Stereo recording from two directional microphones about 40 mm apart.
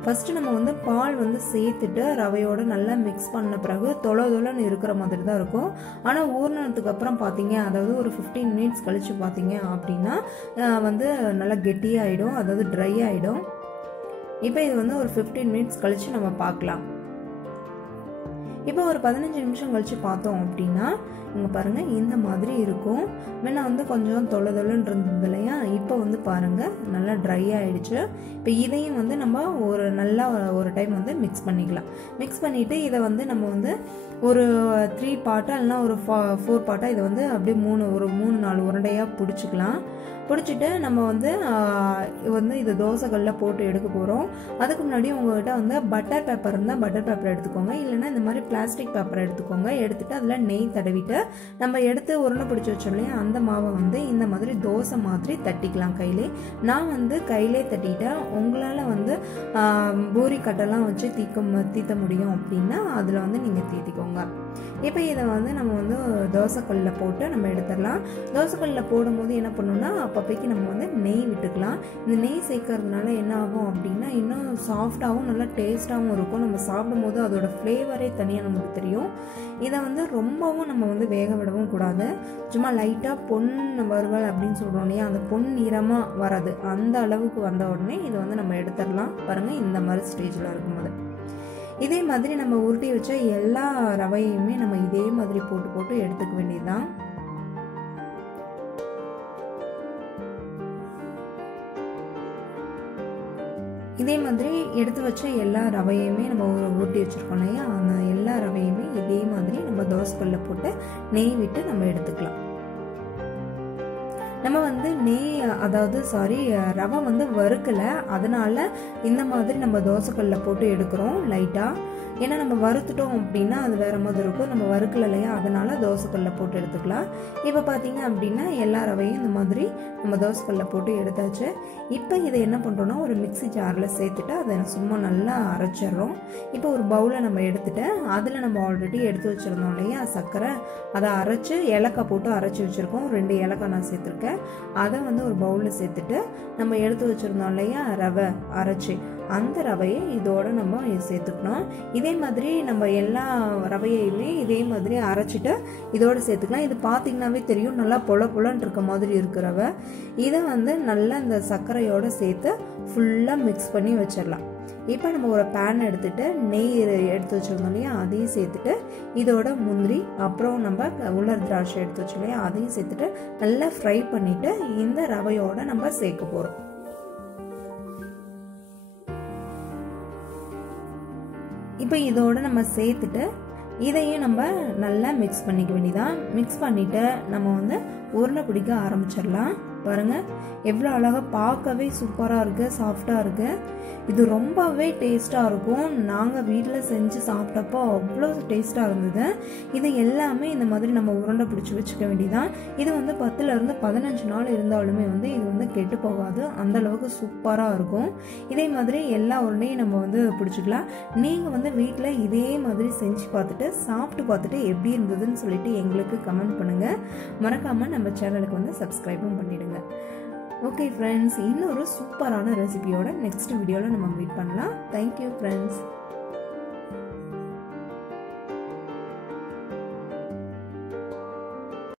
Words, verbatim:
First நம்ம வந்து பால் வந்து சேர்த்துட்டு ரவையோட நல்லா மிக்ஸ் பண்ண பிறகு தொலை தொலைன்னு இருக்கிற மாதிரி தான் இருக்கும். ஆனால் ஊறினதுக்கு அப்புறம் பார்த்தீங்க, அதாவது ஒரு ஃபிஃப்டீன் மினிட்ஸ் கழிச்சு பார்த்தீங்க அப்படின்னா வந்து நல்லா கெட்டியாகிடும், அதாவது ட்ரை ஆகிடும். இப்போ இது வந்து ஒரு ஃபிஃப்டீன் மினிட்ஸ் கழிச்சு நம்ம பார்க்கலாம். இப்போ ஒரு பதினஞ்சு நிமிஷம் கழிச்சு பார்த்தோம் அப்படின்னா இங்கே பாருங்கள் இந்த மாதிரி இருக்கும். முன்ன வந்து கொஞ்சம் தொலை தொலைன்னு இருந்தது இல்லையா, இப்போ வந்து பாருங்கள் நல்லா ட்ரை ஆகிடுச்சு. இப்போ இதையும் வந்து நம்ம ஒரு நல்லா ஒரு டைம் வந்து மிக்ஸ் பண்ணிக்கலாம். மிக்ஸ் பண்ணிவிட்டு இதை வந்து நம்ம வந்து ஒரு த்ரீ பார்ட்டாக இல்லைனா ஒரு ஃபா ஃபோர் பார்ட்டாக இதை வந்து அப்படியே மூணு ஒரு மூணு நாலு உருண்டையாக பிடிச்சிக்கலாம். பிடிச்சிட்டு நம்ம வந்து வந்து இது தோசைகளில் போட்டு எடுக்க போகிறோம். அதுக்கு முன்னாடி உங்கள்கிட்ட வந்து பட்டர் பேப்பர் இருந்தால் பட்டர் பேப்பர் எடுத்துக்கோங்க, இல்லைன்னா இந்த மாதிரி பிளாஸ்டிக் பேப்பர் எடுத்துக்கோங்க. எடுத்துகிட்டு அதில் நெய் தடவிட்டு நம்ம எடுத்து உருண்டை பிடிச்சி வச்சோம் இல்லையா, அந்த மாவை வந்து இந்த மாதிரி தோசை மாதிரி தட்டிக்கலாம் கையிலே. நான் வந்து கையிலே தட்டிட்டேன். உங்களால் வந்து பூரி கட்டெல்லாம் வச்சு தீக்க தீத்த முடியும் அப்படின்னா அதில் வந்து நீங்கள் தீத்திக்கோங்க. இப்போ இதை வந்து நம்ம வந்து தோசைக்கல்லில் போட்டு நம்ம எடுத்துடலாம். தோசைக்கல்லில் போடும்போது என்ன பண்ணணும்னா அப்பப்போக்கு நம்ம வந்து நெய் விட்டுக்கலாம். இந்த நெய் சேர்க்கறதுனால என்ன ஆகும் அப்படின்னா இன்னும் சாஃப்டாகவும் நல்லா டேஸ்ட்டாகவும் இருக்கும். நம்ம சாப்பிடும்போது அதோட ஃப்ளேவரே தனியாக நமக்கு தெரியும். இதை வந்து ரொம்பவும் நம்ம வந்து வேக விடவும் கூடாது. சும்மா லைட்டாக பொன் வறுவல் அப்படின்னு சொல்கிறோம் இல்லையா, அந்த பொன் நிறமாக வராது, அந்த அளவுக்கு வந்த உடனே இதை வந்து நம்ம எடுத்துடலாம். பாருங்கள் இந்த மாதிரி ஸ்டேஜில் இருக்கும்போது இதே மாதிரி நம்ம உருட்டி வச்ச எல்லா ரவையுமே நம்ம இதே மாதிரி போட்டு போட்டு எடுத்துக்க வேண்டியதுதான். இதே மாதிரி எடுத்து வச்ச எல்லா ரவையுமே நம்ம உருட்டி வச்சிருக்கோம் இல்லையா, அந்த எல்லா ரவையுமே இதே மாதிரி நம்ம தோசைக்கல்ல போட்டு நெய் விட்டு நம்ம எடுத்துக்கலாம். நம்ம வந்து நெய் அதாவது சாரி ரவை வந்து வறுக்கலை, அதனால இந்த மாதிரி நம்ம தோசைக்கல்ல போட்டு எடுக்கிறோம் லைட்டாக. ஏன்னா நம்ம வறுத்துட்டோம் அப்படின்னா அது வேற மாதிரி இருக்கும். நம்ம வறுக்கல இல்லையா, அதனால தோசைக்கல்ல போட்டு எடுத்துக்கலாம். இப்போ பார்த்தீங்க அப்படின்னா எல்லா ரவையும் இந்த மாதிரி நம்ம தோசைக்கல்ல போட்டு எடுத்தாச்சு. இப்போ இதை என்ன பண்ணுறோம்னா ஒரு மிக்சி ஜாரில் சேர்த்துட்டு அதை சும்மா நல்லா அரைச்சிட்றோம். இப்போ ஒரு பவுலை நம்ம எடுத்துட்டு அதில் நம்ம ஆல்ரெடி எடுத்து வச்சுருந்தோம் இல்லையா சர்க்கரை, அதை அரைச்சி ஏலக்காய் போட்டு அரைச்சி வச்சுருக்கோம். ரெண்டு ஏலக்காய் நான் சேர்த்துருக்கேன். அதை வந்து ஒரு பவுலில் சேர்த்துட்டு நம்ம எடுத்து வச்சுருந்தோம் இல்லையா ரவை அரைச்சி, அந்த ரவையை இதோட நம்ம சேர்த்துக்கணும். இதே மாதிரி நம்ம எல்லா ரவையுமே இதே மாதிரி அரைச்சிட்டு இதோட சேர்த்துக்கலாம். இது பார்த்தீங்கன்னாவே தெரியும் நல்லா பொல பொலன்னு இருக்க மாதிரி இருக்கு ரவை. இதை வந்து நல்லா இந்த சர்க்கரையோட சேர்த்து ஃபுல்லாக மிக்ஸ் பண்ணி வச்சிடலாம். இப்போ நம்ம ஒரு பேன் எடுத்துட்டு நெய் எடுத்து வச்சிருந்தோம் இல்லையா, அதையும் சேர்த்துட்டு இதோட முந்திரி அப்புறம் நம்ம உலர் திராட்சை எடுத்து வச்சோம் இல்லையா, அதையும் சேர்த்துட்டு நல்லா ஃப்ரை பண்ணிட்டு இந்த ரவையோட நம்ம சேர்க்க போகிறோம். இப்போ இதோட நம்ம சேர்த்துட்டு இதையும் நம்ம நல்லா மிக்ஸ் பண்ணிக்க வேண்டியதான். மிக்ஸ் பண்ணிட்டு நம்ம வந்து உருண்டை பிடிக்க ஆரம்பிச்சிடலாம். பாருங்க எவ்வளோ அழகாக பார்க்கவே சூப்பராக இருக்கு, சாஃப்டாக இருக்கு. இது ரொம்பவே டேஸ்ட்டாக இருக்கும். நாங்கள் வீட்டில் செஞ்சு சாப்பிட்டப்போ அவ்வளோ டேஸ்ட்டாக இருந்தது. இது எல்லாமே இந்த மாதிரி நம்ம உருண்டை பிடிச்சி வச்சுக்க வேண்டியதான். இது வந்து பத்துலேருந்து பதினஞ்சு நாள் இருந்தாலுமே வந்து இது வந்து கெட்டு போகாது, அந்த அளவுக்கு சூப்பராக இருக்கும். இதே மாதிரி எல்லா உருண்டையும் நம்ம வந்து பிடிச்சிக்கலாம். நீங்கள் வந்து வீட்டில் இதே மாதிரி செஞ்சு பார்த்துட்டு சாப்பிட்டு பார்த்துட்டு எப்படி இருந்ததுன்னு சொல்லிட்டு எங்களுக்கு கமெண்ட் பண்ணுங்கள். மறக்காமல் நம்ம சேனலுக்கு வந்து சப்ஸ்கிரைபும் பண்ணிடுங்க. ஓகே ஃப்ரெண்ட்ஸ், இன்னொரு சூப்பரான ரெசிபியோட நெக்ஸ்ட் வீடியோவில் நம்ம மீட் பண்ணலாம். Thank you friends.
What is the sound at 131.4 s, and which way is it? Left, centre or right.
Speech, left.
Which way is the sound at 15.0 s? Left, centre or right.
Left.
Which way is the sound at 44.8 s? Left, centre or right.
Left.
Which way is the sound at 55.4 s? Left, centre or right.
Left.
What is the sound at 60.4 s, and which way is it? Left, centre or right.
Speech, left.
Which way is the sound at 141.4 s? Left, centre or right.
Left.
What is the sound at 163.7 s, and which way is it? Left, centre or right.
A woman's voice, left.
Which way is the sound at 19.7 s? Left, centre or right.
Left.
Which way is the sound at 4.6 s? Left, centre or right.
Left.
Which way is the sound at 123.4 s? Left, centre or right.
Left.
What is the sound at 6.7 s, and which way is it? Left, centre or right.
A woman's voice, left.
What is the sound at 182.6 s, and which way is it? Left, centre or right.
A woman's voice, left.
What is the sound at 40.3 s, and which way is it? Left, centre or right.
Speech, left.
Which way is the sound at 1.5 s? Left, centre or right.
Left.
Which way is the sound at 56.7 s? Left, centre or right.
Left.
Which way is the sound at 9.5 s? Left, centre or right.
Left.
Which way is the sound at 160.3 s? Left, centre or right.
Left.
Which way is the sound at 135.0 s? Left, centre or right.
Left.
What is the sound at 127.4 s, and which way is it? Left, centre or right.
A woman's voice, left.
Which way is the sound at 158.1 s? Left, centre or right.
Left.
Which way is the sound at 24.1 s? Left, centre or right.
Left.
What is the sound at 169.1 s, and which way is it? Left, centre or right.
A woman's voice, left.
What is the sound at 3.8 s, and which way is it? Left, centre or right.
A woman's voice, left.